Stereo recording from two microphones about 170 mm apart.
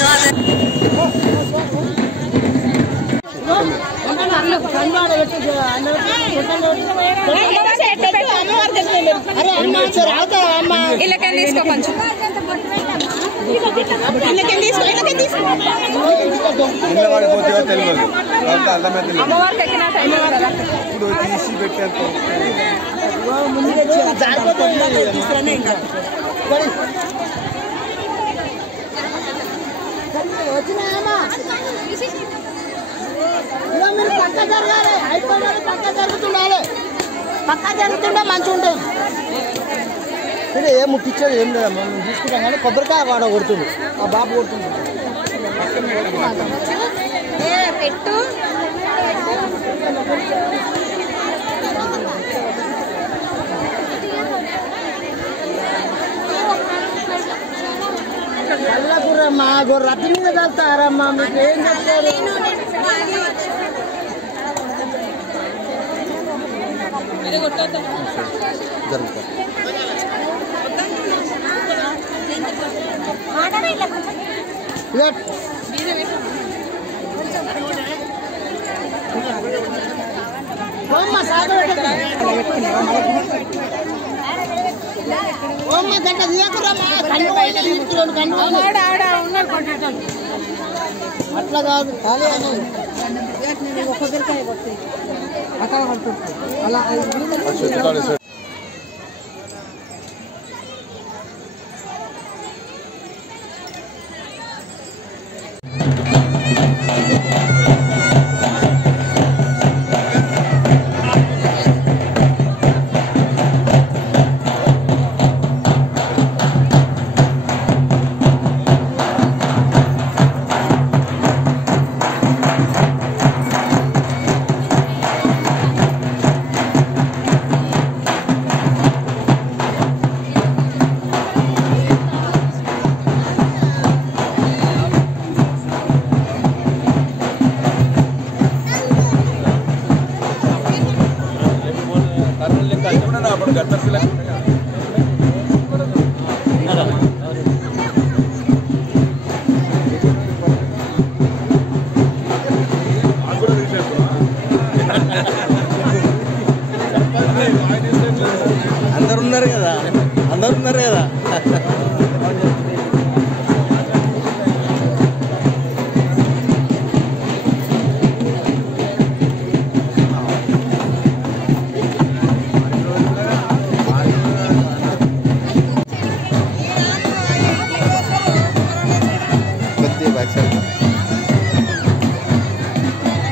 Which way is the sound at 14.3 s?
Centre (ahead or behind).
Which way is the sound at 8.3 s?
40° left (ahead or behind).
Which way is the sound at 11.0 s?
70° right (ahead or behind).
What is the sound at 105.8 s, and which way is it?
Music, 30° left (ahead or behind).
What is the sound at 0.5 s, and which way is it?
Jet engine, 50° left (ahead or behind).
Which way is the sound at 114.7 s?
35° left (ahead or behind).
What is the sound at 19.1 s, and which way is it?
Speech, 15° right (ahead or behind).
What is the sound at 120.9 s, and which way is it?
Music, 15° right (ahead or behind).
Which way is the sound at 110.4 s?
55° left (ahead or behind).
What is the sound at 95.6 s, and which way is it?
Speech, 35° left (ahead or behind).